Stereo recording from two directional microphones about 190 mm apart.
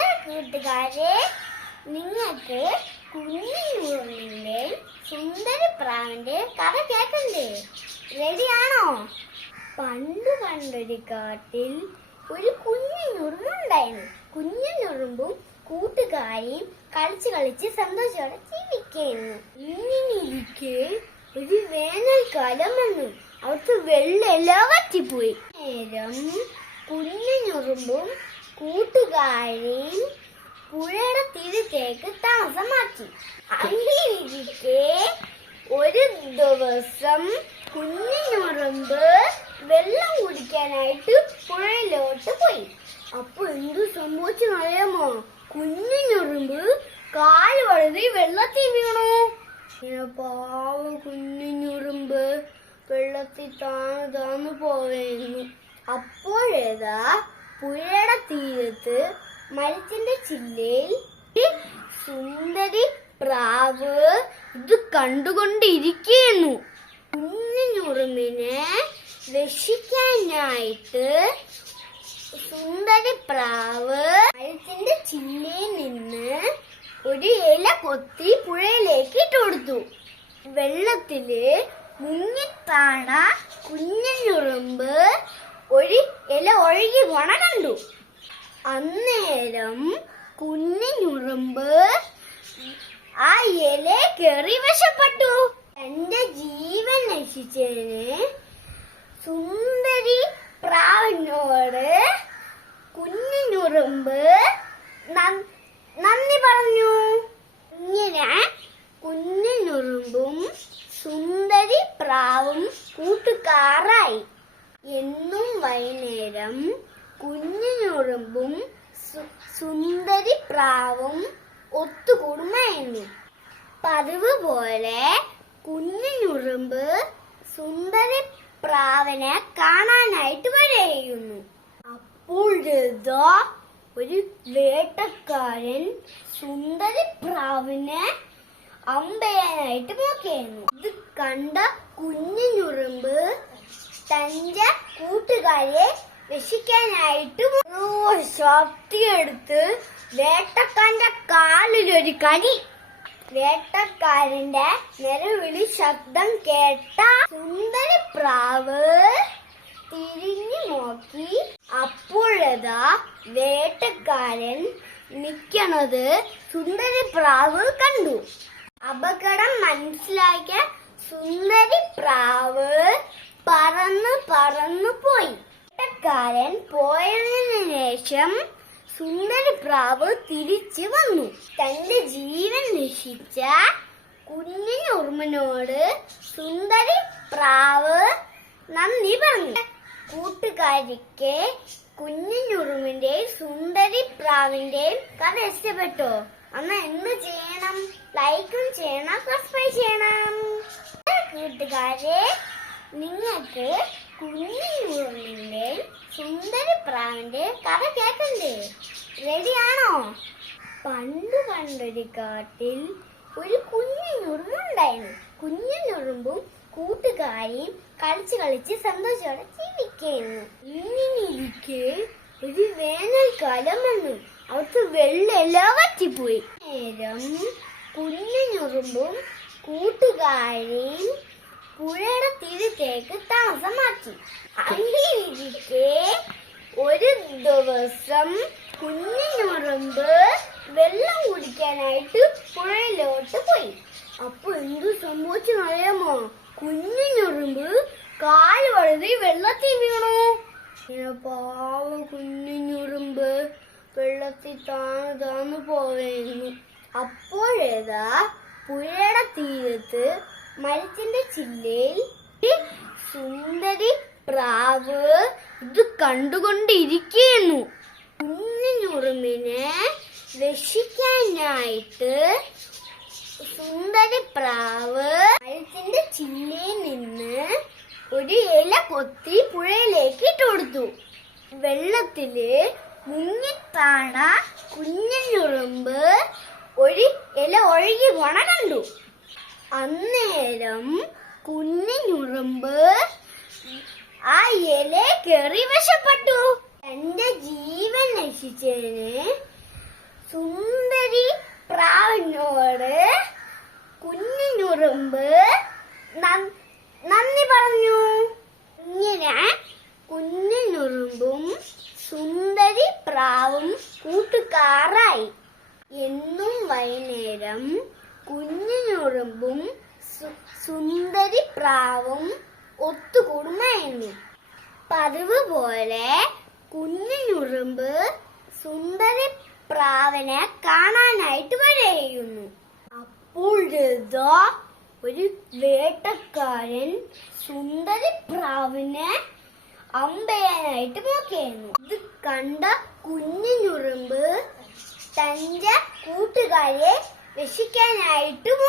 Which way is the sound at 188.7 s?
10° right (ahead or behind).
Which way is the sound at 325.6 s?
Centre (ahead or behind).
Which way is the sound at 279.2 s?
10° right (ahead or behind).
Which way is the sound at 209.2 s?
15° right (ahead or behind).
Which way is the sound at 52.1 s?
5° right (ahead or behind).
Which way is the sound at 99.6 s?
5° right (ahead or behind).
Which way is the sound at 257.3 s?
15° right (ahead or behind).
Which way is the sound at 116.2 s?
10° right (ahead or behind).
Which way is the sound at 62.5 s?
5° right (ahead or behind).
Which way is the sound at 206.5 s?
10° right (ahead or behind).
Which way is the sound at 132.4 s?
15° right (ahead or behind).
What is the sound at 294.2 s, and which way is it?
A child's voice, 10° right (ahead or behind).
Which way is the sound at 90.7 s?
5° left (ahead or behind).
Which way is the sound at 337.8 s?
5° right (ahead or behind).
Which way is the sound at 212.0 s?
15° right (ahead or behind).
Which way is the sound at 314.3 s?
10° right (ahead or behind).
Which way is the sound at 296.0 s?
30° right (ahead or behind).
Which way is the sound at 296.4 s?
15° right (ahead or behind).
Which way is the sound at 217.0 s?
15° right (ahead or behind).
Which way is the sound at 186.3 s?
10° right (ahead or behind).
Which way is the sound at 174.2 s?
15° right (ahead or behind).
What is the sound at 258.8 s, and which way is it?
A child's voice, 10° right (ahead or behind).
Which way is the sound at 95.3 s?
15° right (ahead or behind).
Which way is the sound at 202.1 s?
10° right (ahead or behind).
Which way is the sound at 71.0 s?
10° right (ahead or behind).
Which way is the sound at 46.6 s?
10° right (ahead or behind).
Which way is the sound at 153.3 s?
10° right (ahead or behind).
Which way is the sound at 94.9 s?
30° right (ahead or behind).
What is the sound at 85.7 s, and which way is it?
A child's voice, 15° right (ahead or behind).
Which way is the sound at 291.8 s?
5° left (ahead or behind).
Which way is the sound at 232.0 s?
10° right (ahead or behind).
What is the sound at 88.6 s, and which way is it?
A child's voice, 15° right (ahead or behind).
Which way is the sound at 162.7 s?
10° right (ahead or behind).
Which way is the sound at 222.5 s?
10° right (ahead or behind).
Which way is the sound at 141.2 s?
10° right (ahead or behind).